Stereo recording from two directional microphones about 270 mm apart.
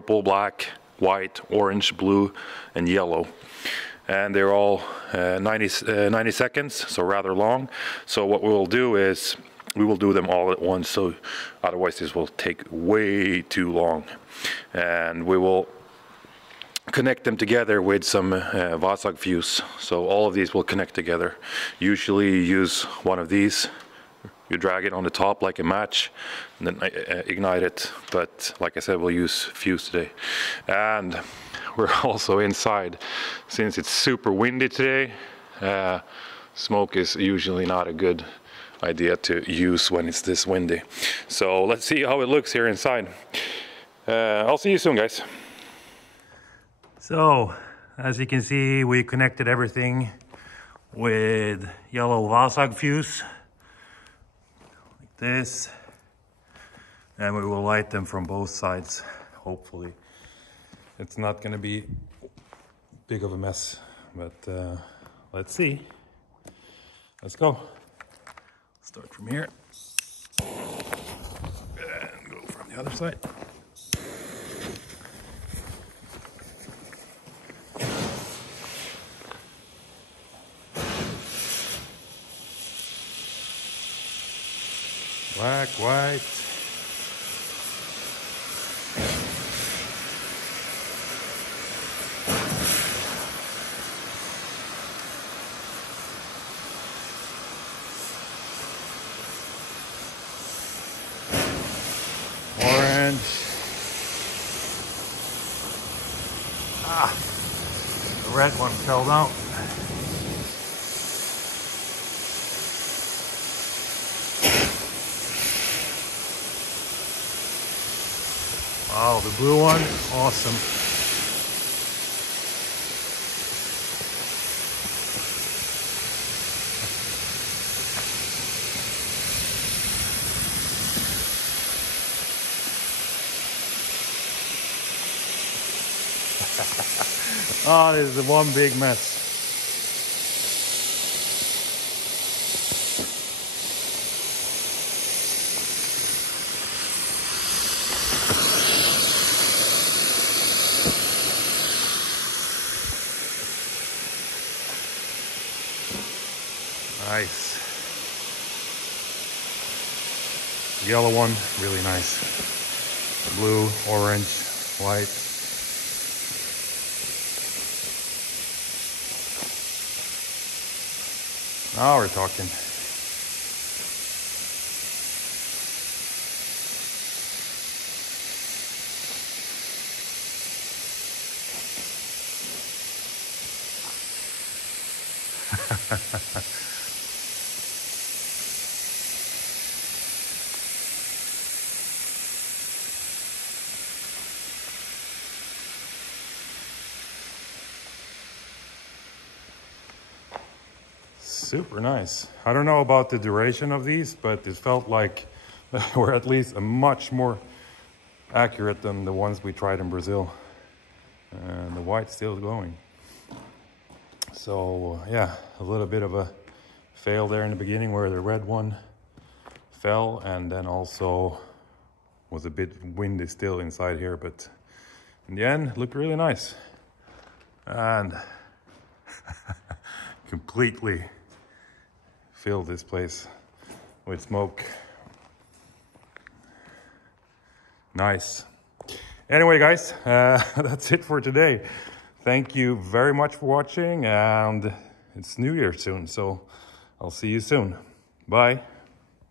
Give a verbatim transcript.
purple, black, white, orange, blue, and yellow. And they're all uh, ninety, uh, ninety seconds, so rather long. So what we'll do is we will do them all at once, so otherwise this will take way too long. And we will connect them together with some uh, Vasag fuse. So all of these will connect together. Usually you use one of these. You drag it on the top like a match and then uh, ignite it. But like I said, we'll use fuse today. And we're also inside. Since it's super windy today, uh, smoke is usually not a good idea to use when it's this windy. So let's see how it looks here inside. Uh, I'll see you soon, guys. So, as you can see, we connected everything with yellow Vasag fuse, like this, and we will light them from both sides, hopefully. It's not going to be big of a mess, but uh, let's see. Let's go. Start from here, and go from the other side. Black, white. Orange. Ah, the red one fell down. Wow, the blue one, awesome. Oh, this is one big mess. Nice. The yellow one, really nice. Blue, orange, white. Now we're talking. Super nice. I don't know about the duration of these, but it felt like they were at least a much more accurate than the ones we tried in Brazil. And the white's still going. So yeah, a little bit of a fail there in the beginning where the red one fell, and then also was a bit windy still inside here, but in the end it looked really nice. And completely fill this place with smoke. Nice. Anyway, guys, uh, that's it for today. Thank you very much for watching, and it's New Year soon, so I'll see you soon. Bye.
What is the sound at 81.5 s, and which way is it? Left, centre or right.
Rub, centre.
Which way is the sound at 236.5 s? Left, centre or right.
Centre.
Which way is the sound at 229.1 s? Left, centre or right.
Centre.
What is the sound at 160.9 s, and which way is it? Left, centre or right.
Speech, centre.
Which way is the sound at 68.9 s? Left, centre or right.
Centre.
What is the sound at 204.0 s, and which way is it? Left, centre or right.
Speech, centre.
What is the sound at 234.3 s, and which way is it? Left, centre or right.
Speech, centre.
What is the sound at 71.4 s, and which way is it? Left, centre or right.
Sheep, centre.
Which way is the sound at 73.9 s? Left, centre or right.
Centre.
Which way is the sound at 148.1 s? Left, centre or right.
Centre.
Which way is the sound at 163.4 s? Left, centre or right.
Centre.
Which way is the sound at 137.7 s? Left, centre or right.
Centre.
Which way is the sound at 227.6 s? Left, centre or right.
Centre.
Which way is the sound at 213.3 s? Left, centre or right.
Centre.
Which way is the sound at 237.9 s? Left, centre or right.
Centre.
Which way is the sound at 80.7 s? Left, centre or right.
Centre.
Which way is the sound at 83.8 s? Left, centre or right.
Centre.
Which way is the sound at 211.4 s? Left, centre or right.
Centre.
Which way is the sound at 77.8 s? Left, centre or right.
Centre.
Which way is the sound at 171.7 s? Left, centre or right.
Centre.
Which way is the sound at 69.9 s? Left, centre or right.
Centre.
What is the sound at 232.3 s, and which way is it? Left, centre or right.
Speech, centre.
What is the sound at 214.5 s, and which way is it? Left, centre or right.
Speech, centre.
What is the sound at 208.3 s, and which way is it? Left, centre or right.
Speech, centre.